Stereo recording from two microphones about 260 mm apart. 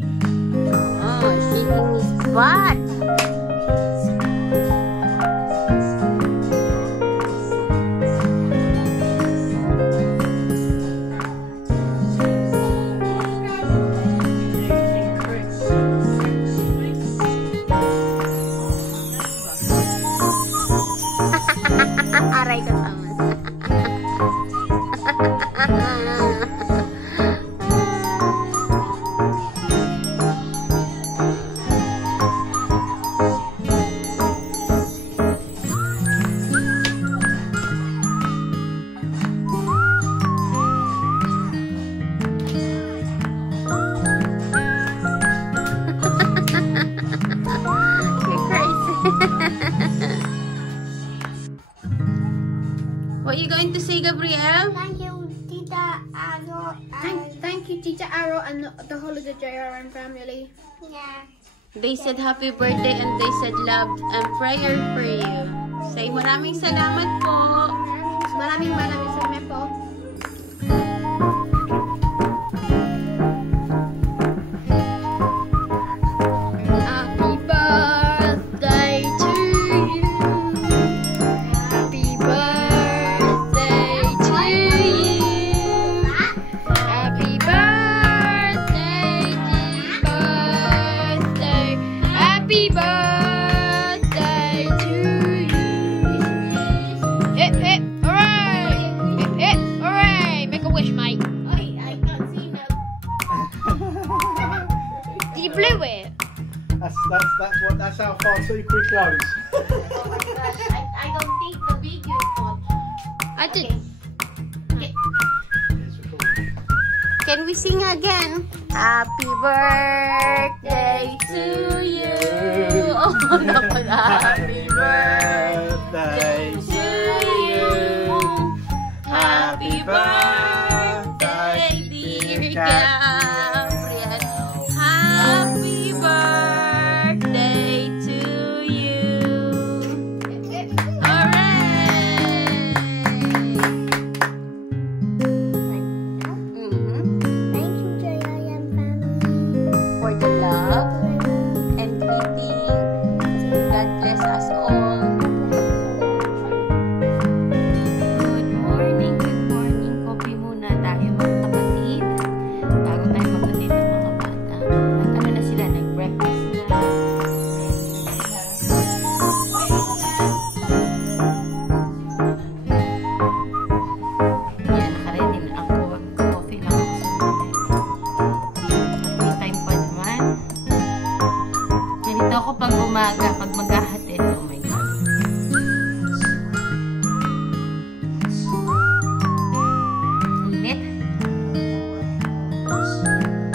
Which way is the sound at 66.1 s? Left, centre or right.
Right.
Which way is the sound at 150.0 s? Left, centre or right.
Centre.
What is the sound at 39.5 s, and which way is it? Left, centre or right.
Whistling, centre.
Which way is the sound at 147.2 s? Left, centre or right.
Centre.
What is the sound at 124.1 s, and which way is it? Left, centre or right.
Music, centre.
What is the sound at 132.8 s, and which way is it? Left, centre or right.
Music, centre.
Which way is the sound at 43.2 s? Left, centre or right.
Centre.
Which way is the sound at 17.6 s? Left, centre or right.
Centre.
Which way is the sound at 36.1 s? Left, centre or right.
Centre.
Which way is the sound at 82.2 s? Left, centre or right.
Centre.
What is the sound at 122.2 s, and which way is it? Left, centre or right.
Speech, centre.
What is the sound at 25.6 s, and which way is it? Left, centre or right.
Music, centre.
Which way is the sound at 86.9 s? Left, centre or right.
Centre.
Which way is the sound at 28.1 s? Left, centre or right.
Centre.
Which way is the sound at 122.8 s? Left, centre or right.
Centre.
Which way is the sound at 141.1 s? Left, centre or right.
Right.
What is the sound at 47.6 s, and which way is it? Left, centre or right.
Music, centre.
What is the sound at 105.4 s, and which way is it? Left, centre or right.
Music, centre.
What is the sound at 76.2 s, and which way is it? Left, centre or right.
Music, centre.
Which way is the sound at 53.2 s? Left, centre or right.
Centre.